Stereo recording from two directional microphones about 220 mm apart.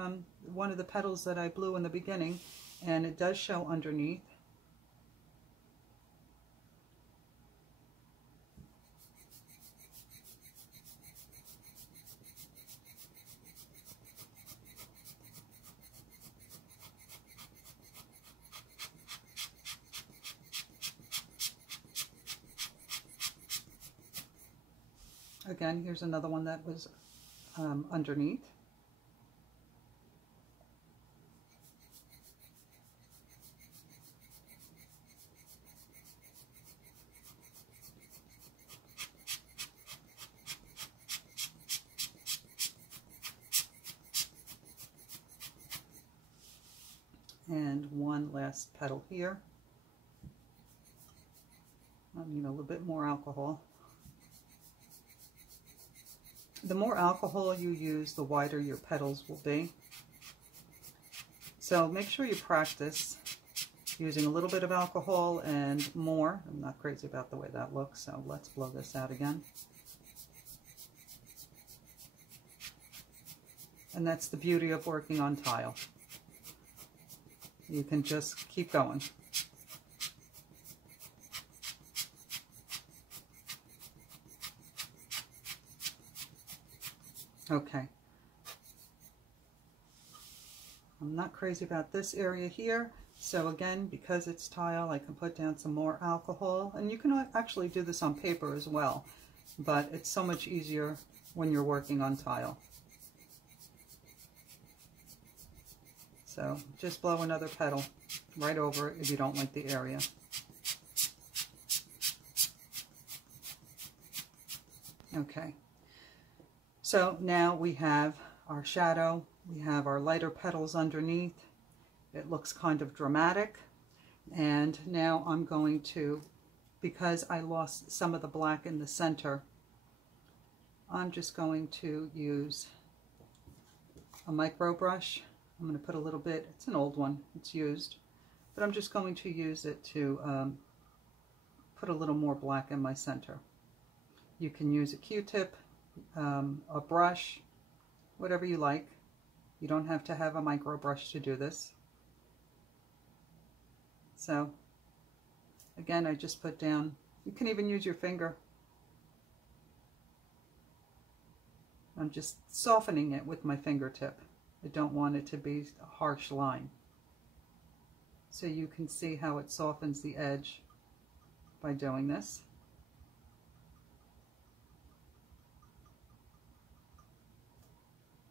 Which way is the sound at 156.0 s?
15° right (ahead or behind).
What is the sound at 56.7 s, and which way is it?
Speech, 15° right (ahead or behind).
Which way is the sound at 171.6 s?
10° right (ahead or behind).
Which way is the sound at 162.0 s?
10° right (ahead or behind).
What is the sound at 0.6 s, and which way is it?
Speech, 10° right (ahead or behind).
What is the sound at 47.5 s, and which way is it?
Speech, 15° right (ahead or behind).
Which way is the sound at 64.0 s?
10° right (ahead or behind).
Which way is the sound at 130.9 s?
15° right (ahead or behind).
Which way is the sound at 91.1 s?
15° right (ahead or behind).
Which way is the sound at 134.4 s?
15° right (ahead or behind).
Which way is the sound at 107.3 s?
10° right (ahead or behind).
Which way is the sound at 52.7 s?
15° right (ahead or behind).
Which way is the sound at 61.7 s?
10° right (ahead or behind).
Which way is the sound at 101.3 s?
10° right (ahead or behind).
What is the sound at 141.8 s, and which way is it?
Speech, 10° right (ahead or behind).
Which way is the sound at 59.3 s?
10° right (ahead or behind).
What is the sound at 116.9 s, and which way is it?
Speech, 15° right (ahead or behind).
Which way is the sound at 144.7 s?
10° right (ahead or behind).